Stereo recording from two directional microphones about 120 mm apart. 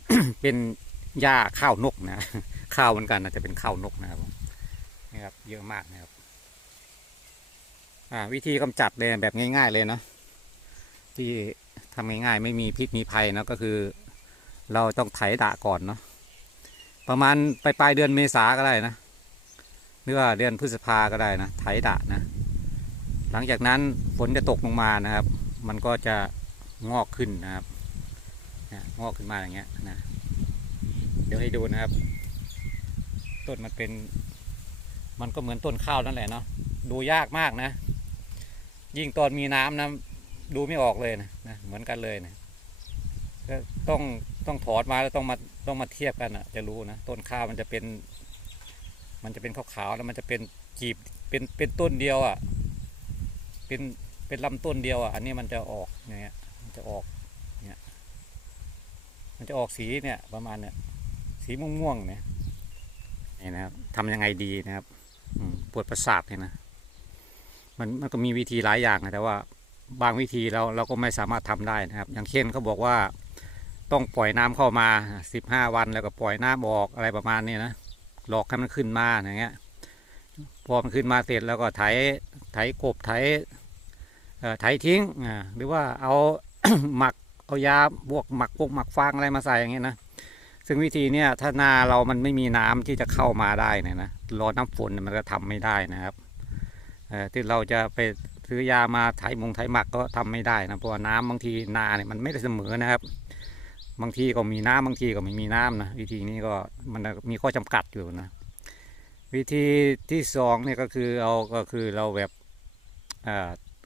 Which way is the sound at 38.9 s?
5° left (ahead or behind).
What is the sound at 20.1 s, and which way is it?
Speech, 30° left (ahead or behind).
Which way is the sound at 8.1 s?
Centre (ahead or behind).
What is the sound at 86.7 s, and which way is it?
Cough, 10° left (ahead or behind).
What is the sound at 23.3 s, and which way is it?
Speech, 20° left (ahead or behind).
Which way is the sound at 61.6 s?
20° left (ahead or behind).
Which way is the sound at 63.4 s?
10° right (ahead or behind).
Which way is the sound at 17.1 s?
25° left (ahead or behind).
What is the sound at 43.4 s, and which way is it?
Speech, 10° left (ahead or behind).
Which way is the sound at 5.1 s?
5° right (ahead or behind).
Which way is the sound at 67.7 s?
Centre (ahead or behind).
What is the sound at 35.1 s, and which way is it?
Speech, 5° left (ahead or behind).